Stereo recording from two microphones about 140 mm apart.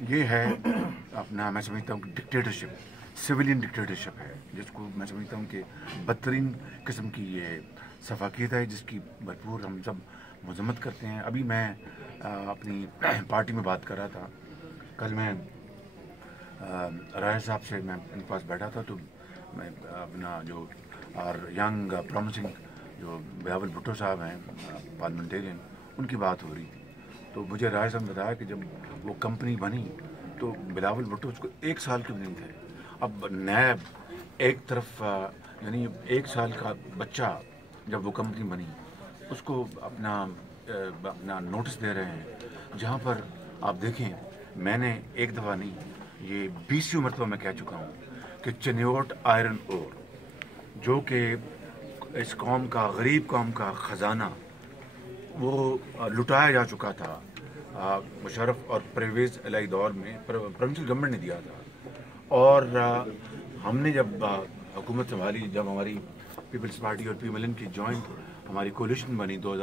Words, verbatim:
ये है अपना, मैं समझता हूँ डिक्टेटरशिप, सिविलियन डिक्टेटरशिप है, जिसको मैं समझता हूँ कि बदतरीन किस्म की ये सफाकियत है, जिसकी भरपूर हम सब मजम्मत करते हैं। अभी मैं आ, अपनी पार्टी में बात कर रहा था, कल मैं राय साहब से मैं उनके पास बैठा था, तो मैं अपना जो और यंग प्रॉमिसिंग जो बिलावल भुट्टो साहब हैं पार्लियामेंटेरियन, उनकी बात हो रही थी। तो मुझे राय साहब ने बताया कि जब वो कंपनी बनी तो बिलावल भुट्टो उसको एक साल के भी नहीं थे। अब नैब एक तरफ यानी एक साल का बच्चा जब वो कंपनी बनी उसको अपना अपना नोटिस दे रहे हैं, जहाँ पर आप देखें, मैंने एक दफ़ा नहीं ये बीसवीं मरतबा मैं कह चुका हूँ कि चिन्योट आयरन ओर, जो कि इस कौम का, गरीब कौम का ख़जाना, वो लुटाया जा चुका था मुशर्रफ और परवेज़ इलाही दौर में, प्रोविंशियल गवर्नमेंट ने दिया था। और आ, हमने जब हुकूमत संभाली, जब हमारी पीपल्स पार्टी और पी एम एल एन की जॉइंट हमारी कोलिशन बनी दो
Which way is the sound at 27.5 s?
10° left (ahead or behind).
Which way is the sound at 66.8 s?
5° left (ahead or behind).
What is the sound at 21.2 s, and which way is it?
Speech, 10° left (ahead or behind).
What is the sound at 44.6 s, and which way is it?
A man's voice, 10° left (ahead or behind).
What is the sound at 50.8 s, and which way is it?
A man's voice, 10° left (ahead or behind).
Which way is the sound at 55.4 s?
20° right (ahead or behind).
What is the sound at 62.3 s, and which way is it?
A man's voice, 5° left (ahead or behind).